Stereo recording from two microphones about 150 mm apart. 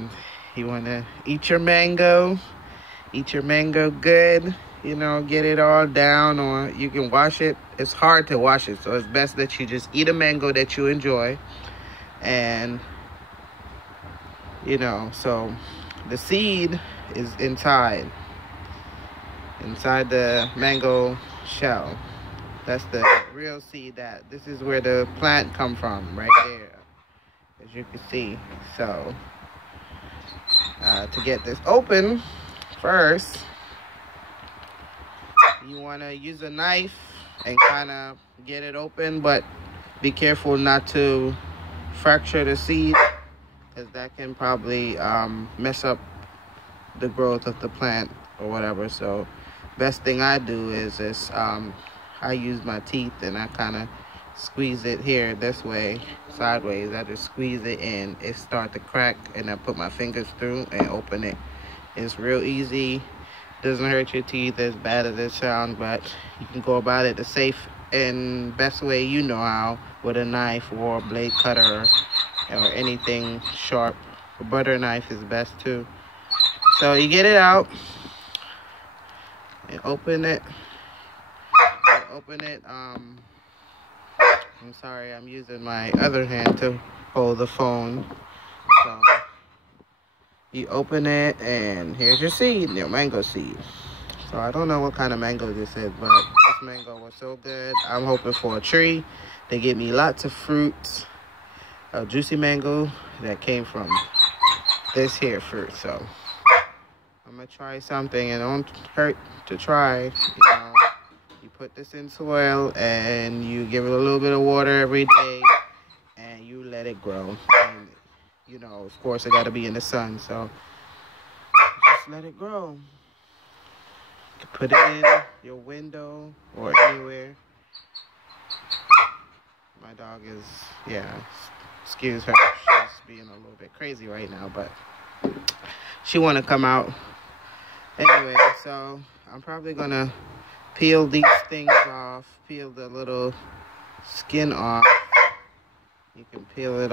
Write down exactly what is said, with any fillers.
You want to eat your mango, eat your mango good, you know, get it all down, or you can wash it. It's hard to wash it, so it's best that you just eat a mango that you enjoy. And, you know, so the seed is inside, inside the mango shell. That's the real seed. That this is where the plant come from, right there, as you can see. So uh, to get this open, first you want to use a knife and kind of get it open, but be careful not to fracture the seed, because that can probably um, mess up the growth of the plant or whatever. So best thing I do is is um, I use my teeth and I kind of squeeze it here this way, sideways. I just squeeze it and it start to crack, and I put my fingers through and open it. It's real easy, doesn't hurt your teeth as bad as it sounds, but you can go about it the safe and best way you know how, with a knife or a blade cutter or anything sharp. A butter knife is best too. So you get it out and open it. And open it. Um, I'm sorry, I'm using my other hand to hold the phone. So you open it, and here's your seed, your mango seed. So I don't know what kind of mango this is, but this mango was so good. I'm hoping for a tree. They give me lots of fruits, a juicy mango that came from this here fruit. So I'm gonna try something, and it don't hurt to try. You know, you put this in soil and you give it a little bit of water every day, and you let it grow. And, you know, of course, it got to be in the sun, so just let it grow. You can put it in your window or anywhere. My dog is, yeah, excuse her. She's being a little bit crazy right now, but she want to come out. Anyway, so I'm probably going to peel these things off, peel the little skin off. You can peel it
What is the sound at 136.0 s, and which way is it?
Speech, 5° right (ahead or behind).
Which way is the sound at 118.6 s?
5° right (ahead or behind).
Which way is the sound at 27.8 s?
15° right (ahead or behind).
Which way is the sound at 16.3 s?
10° right (ahead or behind).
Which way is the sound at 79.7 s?
10° right (ahead or behind).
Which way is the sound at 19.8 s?
10° right (ahead or behind).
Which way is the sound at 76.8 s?
10° right (ahead or behind).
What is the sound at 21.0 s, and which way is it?
Speech, 10° right (ahead or behind).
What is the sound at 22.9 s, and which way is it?
Speech, 10° right (ahead or behind).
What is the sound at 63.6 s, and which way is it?
Speech, 10° right (ahead or behind).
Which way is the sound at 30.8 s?
15° right (ahead or behind).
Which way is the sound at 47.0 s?
20° right (ahead or behind).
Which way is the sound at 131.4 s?
50° left (ahead or behind).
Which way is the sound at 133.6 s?
10° right (ahead or behind).